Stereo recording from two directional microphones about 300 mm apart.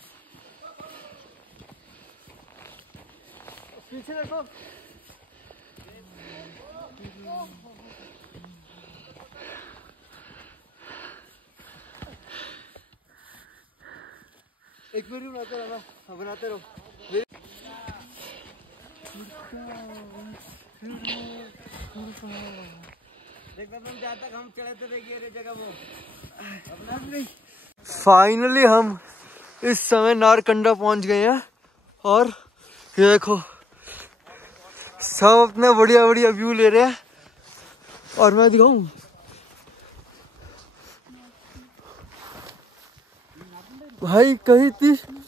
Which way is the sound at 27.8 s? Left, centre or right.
Centre.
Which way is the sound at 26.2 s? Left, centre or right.
Centre.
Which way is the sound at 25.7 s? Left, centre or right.
Centre.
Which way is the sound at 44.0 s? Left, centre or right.
Centre.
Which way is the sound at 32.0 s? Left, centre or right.
Centre.